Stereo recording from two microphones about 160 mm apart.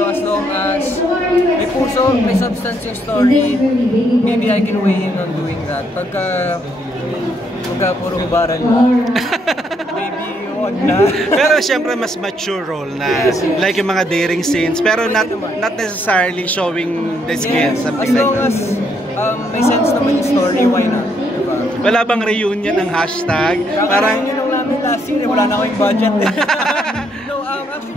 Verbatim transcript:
As long as may puso, may substance yung story, maybe I can weigh in on doing that. Pagka, pagka puro hubaran lang, maybe wag na. Pero syempre mas mature role na, like yung mga daring scenes, pero not not necessarily showing the skin, yes, something like that. As long as um, may sense naman yung story, why not? Diba? Wala bang reunion ng hashtag? Parang reunion namin last year, wala na akong budget. No, um, actually,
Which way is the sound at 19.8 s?
20° left (ahead or behind).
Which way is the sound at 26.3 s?
5° left (ahead or behind).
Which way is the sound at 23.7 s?
20° left (ahead or behind).